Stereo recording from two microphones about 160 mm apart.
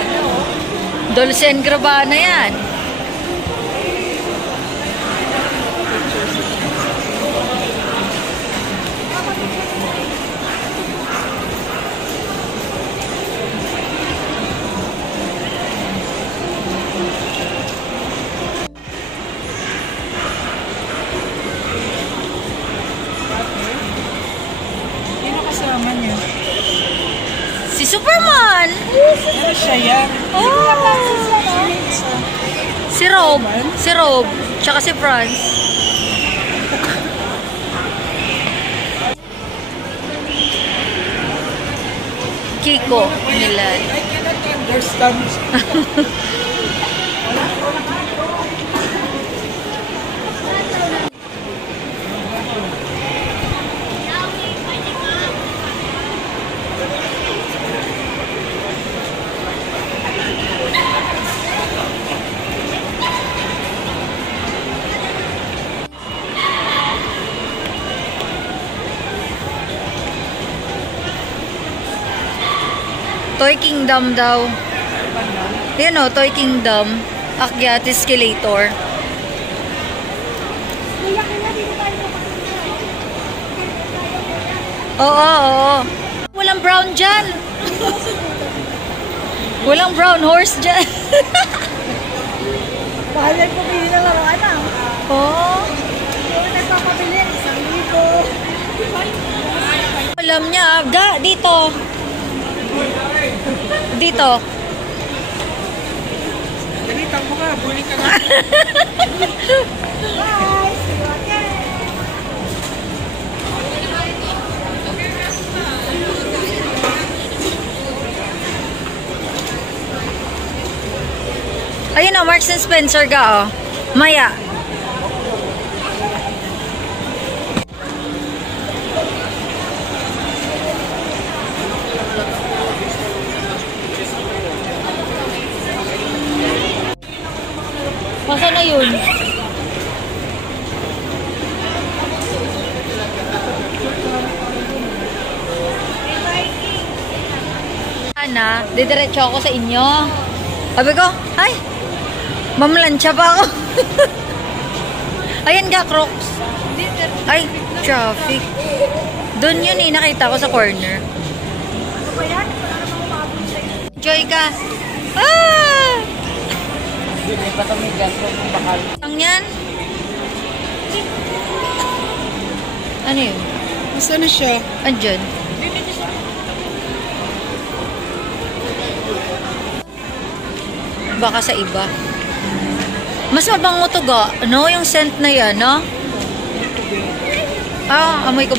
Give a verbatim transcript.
Dolce and Gabbana yan. Si Superman! Ano siya yan? Oh! Si Rob. Si Rob. Tsaka si Franz. Kiko. Milan. I cannot understand. Toy Kingdom daw. Yan o, Toy Kingdom. Akyat Escalator. Oo, oo. Walang brown dyan. Walang brown horse dyan. Bahala yung pumili ng laruan na. Oo. Yung nagpapabili, isang libo. Alam niya, ga, dito. Dito. Dito mo ka, buli ka nga. Bye! See you again! Ayun na, Marks and Spencer ka, oh. Maya. Masa na yun? Ana, didiretso ako sa inyo. Sabi ko, ay, mamlansya pa ako. Ayan ka, Crocs. Ay, traffic. Doon yun eh, nakita ko sa corner. Enjoy ka. Ah! Hindi pa tumigas ko ng bakal. Ang yan? Ano yun? Masa na siya? Andyan. Baka sa iba. Mas mabango to ga. No? Yung scent na yan, no? Ah, amoy ko.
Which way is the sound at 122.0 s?
15° left (ahead or behind).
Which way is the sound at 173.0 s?
20° left (ahead or behind).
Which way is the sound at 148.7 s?
25° left (ahead or behind).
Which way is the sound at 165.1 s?
Centre (ahead or behind).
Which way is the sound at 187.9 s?
15° left (ahead or behind).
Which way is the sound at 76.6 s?
5° left (ahead or behind).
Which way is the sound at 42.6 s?
10° left (ahead or behind).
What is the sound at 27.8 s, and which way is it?
Speech, 15° left (ahead or behind).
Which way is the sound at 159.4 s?
15° left (ahead or behind).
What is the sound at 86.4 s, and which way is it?
Speech, centre (ahead or behind).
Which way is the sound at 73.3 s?
15° left (ahead or behind).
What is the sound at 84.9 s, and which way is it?
A woman's voice, 15° left (ahead or behind).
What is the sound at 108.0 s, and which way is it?
Vehicle, 15° left (ahead or behind).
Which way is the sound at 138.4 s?
35° left (ahead or behind).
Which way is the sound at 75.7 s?
15° left (ahead or behind).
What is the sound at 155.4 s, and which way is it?
Speech, 5° left (ahead or behind).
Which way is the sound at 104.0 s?
40° left (ahead or behind).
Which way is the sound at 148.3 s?
10° left (ahead or behind).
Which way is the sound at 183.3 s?
10° left (ahead or behind).